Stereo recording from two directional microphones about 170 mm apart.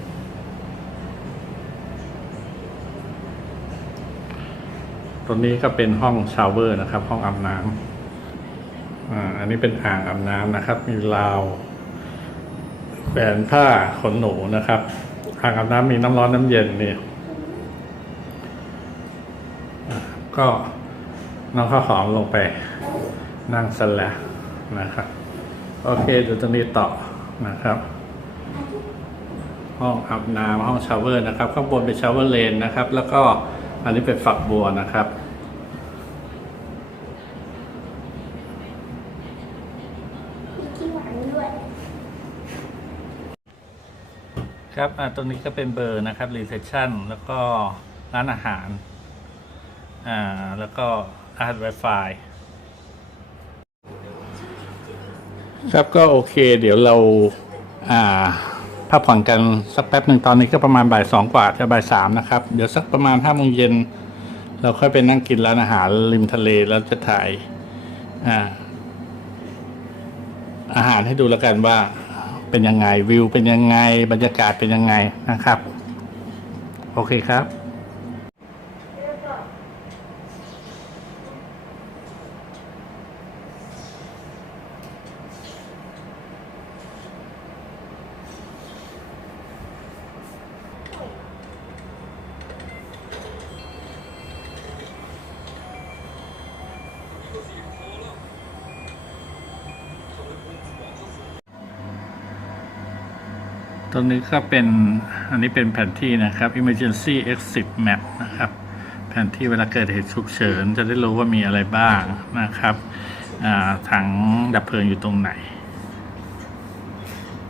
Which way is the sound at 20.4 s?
15° left (ahead or behind).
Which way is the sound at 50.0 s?
Centre (ahead or behind).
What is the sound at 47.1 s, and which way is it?
A man's voice, 5° left (ahead or behind).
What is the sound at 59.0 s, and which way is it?
Speech, 25° left (ahead or behind).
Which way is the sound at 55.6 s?
35° left (ahead or behind).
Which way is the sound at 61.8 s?
25° left (ahead or behind).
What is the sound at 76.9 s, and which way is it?
A man's voice, 20° left (ahead or behind).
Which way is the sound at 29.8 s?
5° left (ahead or behind).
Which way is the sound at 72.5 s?
25° left (ahead or behind).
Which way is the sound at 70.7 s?
35° left (ahead or behind).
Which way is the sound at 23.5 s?
15° left (ahead or behind).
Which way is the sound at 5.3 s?
5° left (ahead or behind).